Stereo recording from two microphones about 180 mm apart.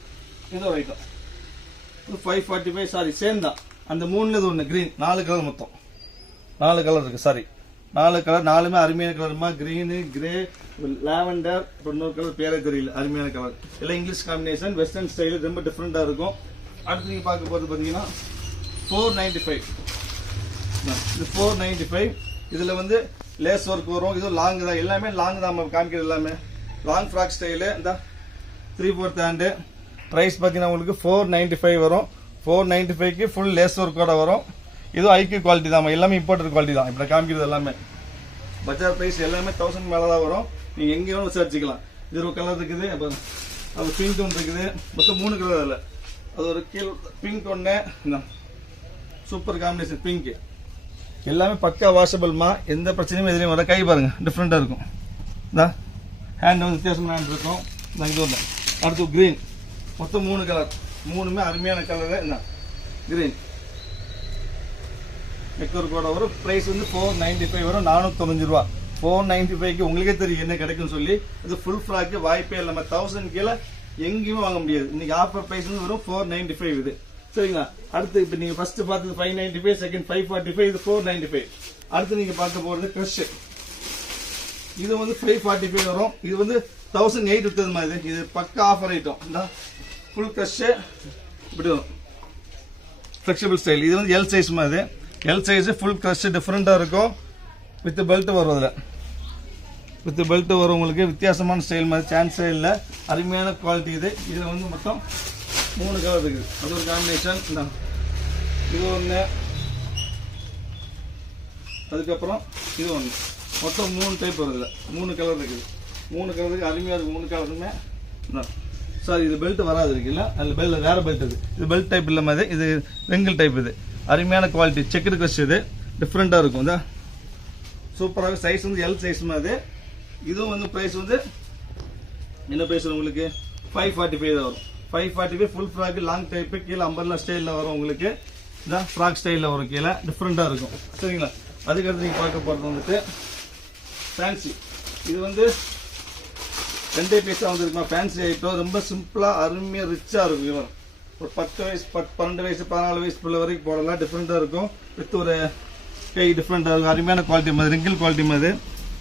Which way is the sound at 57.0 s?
35° right (ahead or behind).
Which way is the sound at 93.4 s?
Centre (ahead or behind).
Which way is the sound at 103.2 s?
20° right (ahead or behind).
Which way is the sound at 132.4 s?
Centre (ahead or behind).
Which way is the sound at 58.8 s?
40° right (ahead or behind).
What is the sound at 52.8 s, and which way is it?
A man's voice, 10° right (ahead or behind).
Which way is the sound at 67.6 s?
10° right (ahead or behind).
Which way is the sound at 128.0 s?
10° right (ahead or behind).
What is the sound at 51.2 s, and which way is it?
Speech, 20° right (ahead or behind).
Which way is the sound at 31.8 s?
10° right (ahead or behind).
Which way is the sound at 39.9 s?
Centre (ahead or behind).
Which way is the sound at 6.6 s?
20° right (ahead or behind).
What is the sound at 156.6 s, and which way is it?
Speech, 15° right (ahead or behind).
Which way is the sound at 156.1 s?
25° right (ahead or behind).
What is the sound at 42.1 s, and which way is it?
A man's voice, 10° right (ahead or behind).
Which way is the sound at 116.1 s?
15° right (ahead or behind).